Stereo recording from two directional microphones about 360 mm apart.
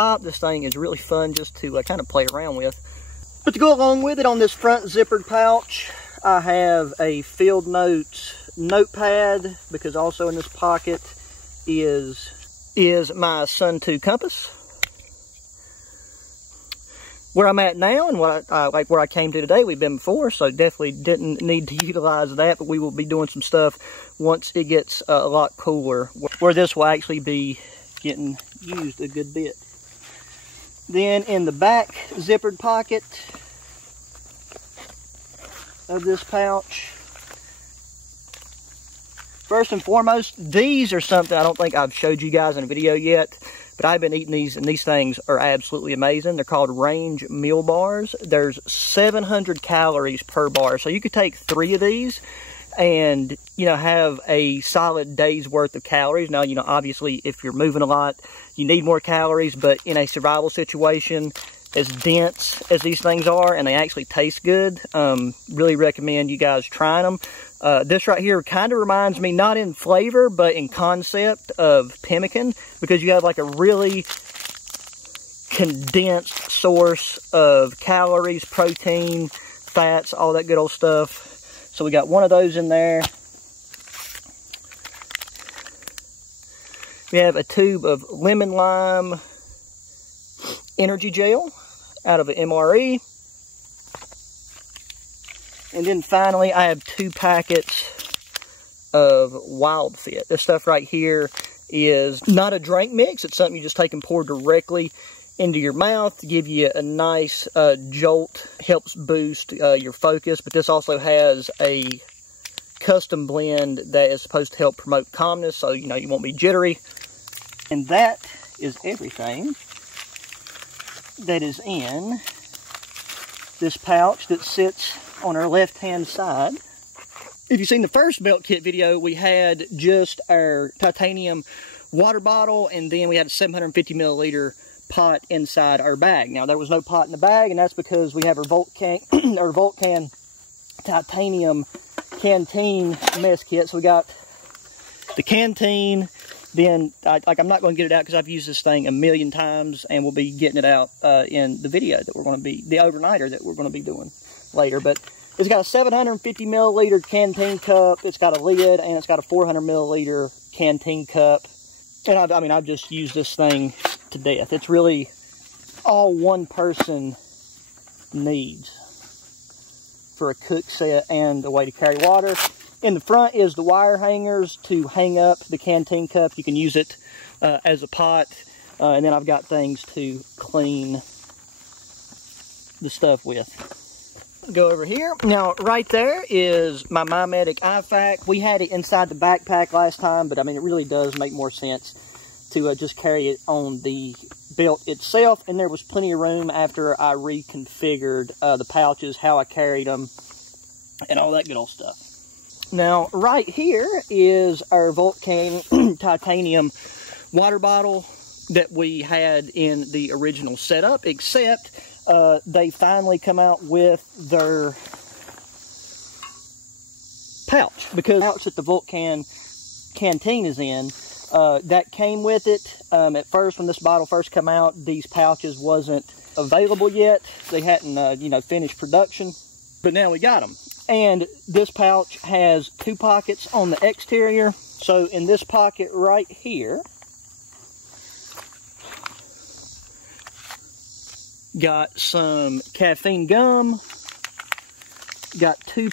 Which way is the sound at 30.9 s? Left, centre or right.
Centre.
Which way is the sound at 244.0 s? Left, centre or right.
Centre.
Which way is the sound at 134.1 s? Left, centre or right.
Left.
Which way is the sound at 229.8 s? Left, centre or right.
Left.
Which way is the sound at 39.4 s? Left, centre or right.
Centre.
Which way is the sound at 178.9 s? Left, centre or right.
Centre.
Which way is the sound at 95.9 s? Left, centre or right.
Centre.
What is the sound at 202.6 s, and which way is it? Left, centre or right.
Speech, centre.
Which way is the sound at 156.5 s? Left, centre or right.
Centre.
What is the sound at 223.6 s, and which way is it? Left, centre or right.
Speech, centre.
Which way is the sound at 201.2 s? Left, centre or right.
Left.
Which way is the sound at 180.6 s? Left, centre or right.
Left.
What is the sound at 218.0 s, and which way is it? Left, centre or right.
Speech, centre.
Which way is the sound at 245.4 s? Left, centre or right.
Left.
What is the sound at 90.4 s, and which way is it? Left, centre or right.
Cricket, centre.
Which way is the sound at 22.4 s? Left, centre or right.
Centre.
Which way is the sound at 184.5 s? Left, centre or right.
Centre.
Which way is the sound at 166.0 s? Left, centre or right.
Left.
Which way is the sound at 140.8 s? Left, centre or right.
Centre.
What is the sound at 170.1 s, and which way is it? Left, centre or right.
Speech, centre.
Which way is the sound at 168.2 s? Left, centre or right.
Centre.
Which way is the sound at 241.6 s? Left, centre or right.
Left.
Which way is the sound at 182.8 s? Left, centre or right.
Left.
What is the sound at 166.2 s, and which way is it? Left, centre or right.
Speech, centre.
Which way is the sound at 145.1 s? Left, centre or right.
Left.